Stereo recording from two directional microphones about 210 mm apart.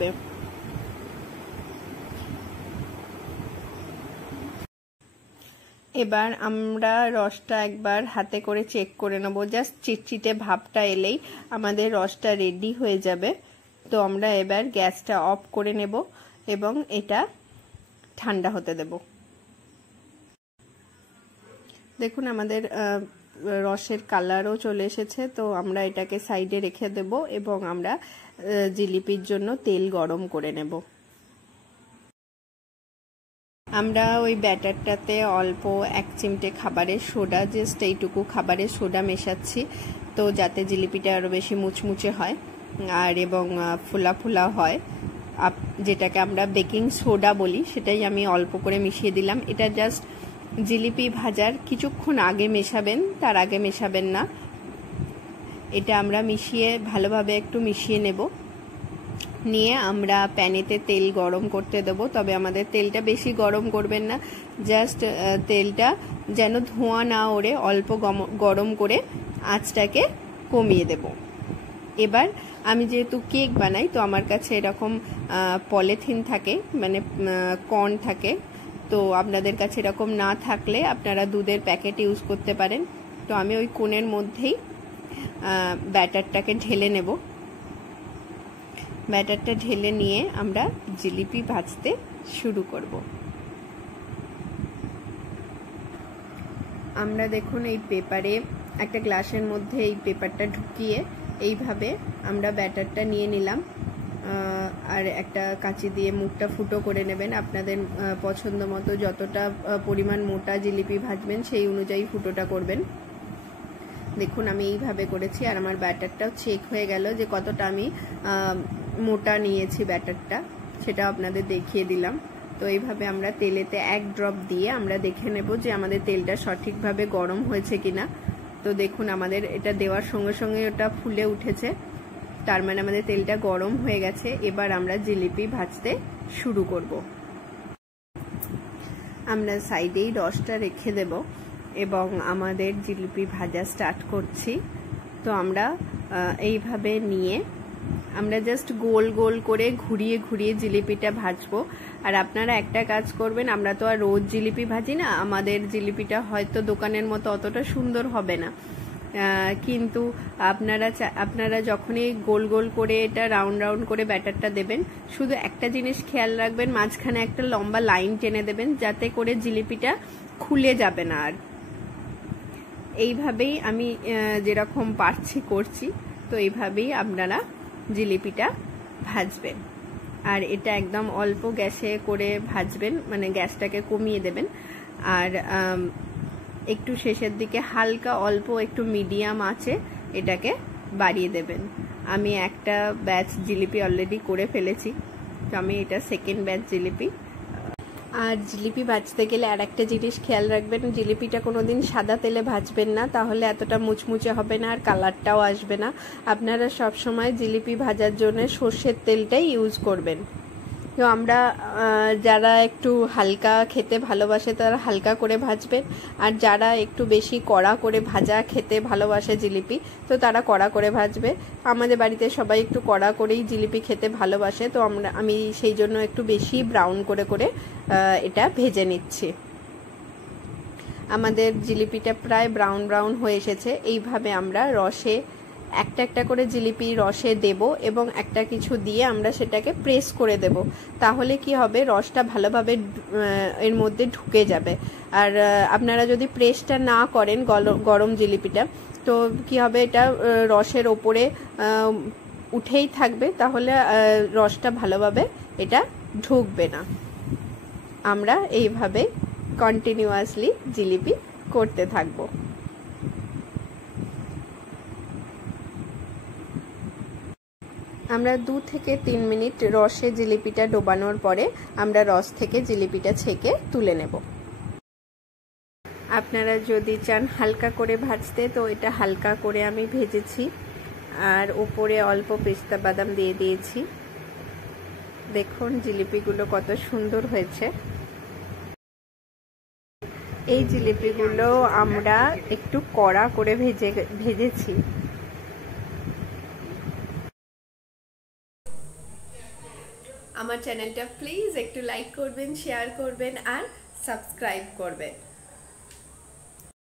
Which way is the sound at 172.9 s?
10° left (ahead or behind).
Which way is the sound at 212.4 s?
20° left (ahead or behind).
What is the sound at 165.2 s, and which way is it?
A woman's voice, 5° left (ahead or behind).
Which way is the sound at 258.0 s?
15° left (ahead or behind).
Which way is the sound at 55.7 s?
10° left (ahead or behind).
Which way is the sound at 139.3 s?
10° left (ahead or behind).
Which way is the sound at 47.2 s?
10° left (ahead or behind).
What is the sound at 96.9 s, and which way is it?
Speech, 10° left (ahead or behind).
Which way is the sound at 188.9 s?
5° left (ahead or behind).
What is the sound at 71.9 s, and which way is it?
A woman's voice, 10° left (ahead or behind).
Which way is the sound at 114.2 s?
15° left (ahead or behind).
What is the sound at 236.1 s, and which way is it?
A woman's voice, 15° left (ahead or behind).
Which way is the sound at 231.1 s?
15° left (ahead or behind).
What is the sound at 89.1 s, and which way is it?
A woman's voice, 15° left (ahead or behind).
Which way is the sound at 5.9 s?
10° left (ahead or behind).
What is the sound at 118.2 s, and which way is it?
Speech, 15° left (ahead or behind).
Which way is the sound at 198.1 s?
15° left (ahead or behind).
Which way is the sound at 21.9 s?
10° left (ahead or behind).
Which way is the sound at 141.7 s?
10° left (ahead or behind).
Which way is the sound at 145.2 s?
10° left (ahead or behind).